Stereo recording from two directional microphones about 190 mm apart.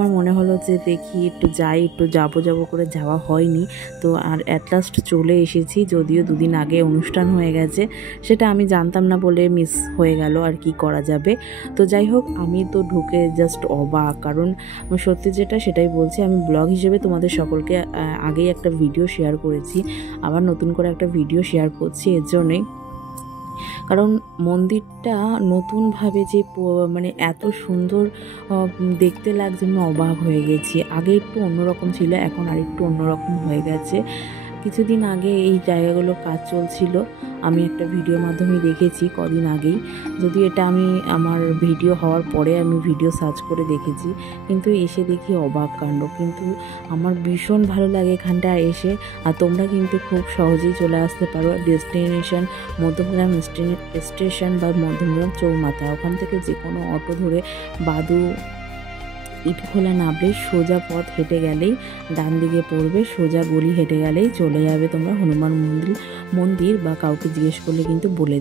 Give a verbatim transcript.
আমার মনে হলো যে দেখি একটু যাই, একটু যাবো যাবো করে যাওয়া হয়নি। তো আর অ্যাট লাস্ট চলে এসেছি, যদিও দুদিন আগে অনুষ্ঠান হয়ে গেছে, সেটা আমি জানতাম না বলে মিস হয়ে গেল, আর কি করা যাবে। তো যাই হোক, আমি তো ঢুকে জাস্ট অবাক, কারণ সত্যি যেটা সেটাই বলছি। আমি ব্লগ হিসেবে তোমাদের সকলকে আগেই একটা ভিডিও শেয়ার করেছি, আবার নতুন করে একটা ভিডিও শেয়ার করছি এর জন্যই, কারণ মন্দিরটা নতুনভাবে যে মানে এত সুন্দর দেখতে লাগছে, আমি অবাক হয়ে গেছি। আগে একটু অন্যরকম ছিল, এখন আর একটু অন্যরকম হয়ে গেছে। কিছুদিন আগে এই জায়গাগুলো কাজ চলছিল, আমি একটা ভিডিওর মাধ্যমে দেখেছি কদিন আগেই, যদি এটা আমি আমার ভিডিও হওয়ার পরে আমি ভিডিও সার্চ করে দেখেছি, কিন্তু এসে দেখি অবাক কাণ্ড। কিন্তু আমার ভীষণ ভালো লাগে এখানটা এসে। আর তোমরা কিন্তু খুব সহজেই চলে আসতে পারো ডেস্টিনেশন মধ্যমগ্রাম স্টেশন বা মধ্যমগ্রাম চৌমাথা। ওখান থেকে যে কোনো অটো ধরে বাদু ইটখোলা নামলে সোজা পথ হেঁটে গেলেই ডান দিকে পড়বে, সোজা গলি হেঁটে গেলেই চলে যাবে তোমরা হনুমান মন্দির মন্দির বা কাউকে জিজ্ঞেস করলে কিন্তু বলে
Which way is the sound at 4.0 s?
35° right (ahead or behind).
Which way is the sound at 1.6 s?
50° right (ahead or behind).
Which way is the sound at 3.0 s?
Centre (ahead or behind).